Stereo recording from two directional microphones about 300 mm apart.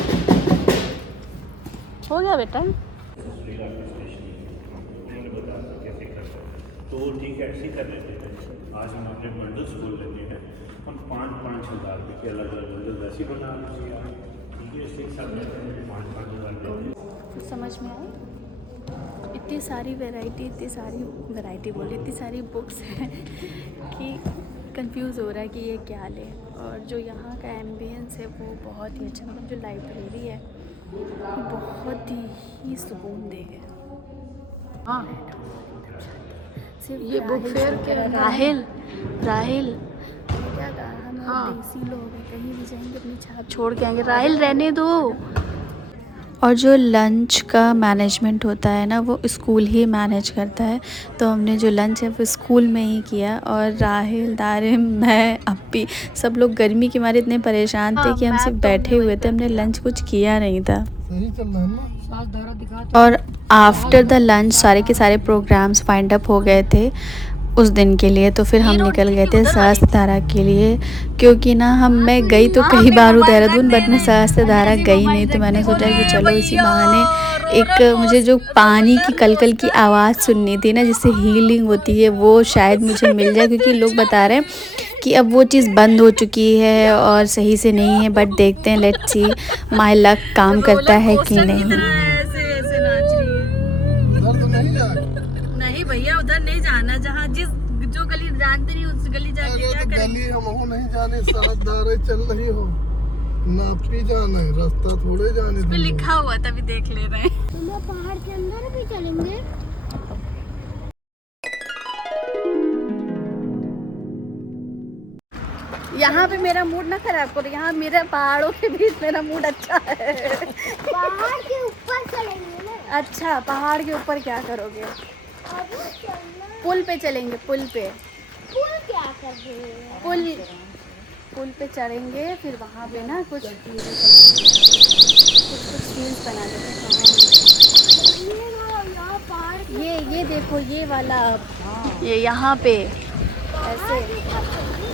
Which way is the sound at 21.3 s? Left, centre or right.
Centre.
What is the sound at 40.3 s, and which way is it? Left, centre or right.
Basketball bounce, centre.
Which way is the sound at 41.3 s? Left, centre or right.
Centre.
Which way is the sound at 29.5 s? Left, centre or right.
Centre.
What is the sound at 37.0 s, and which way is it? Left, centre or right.
A woman's voice, centre.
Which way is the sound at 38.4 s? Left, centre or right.
Centre.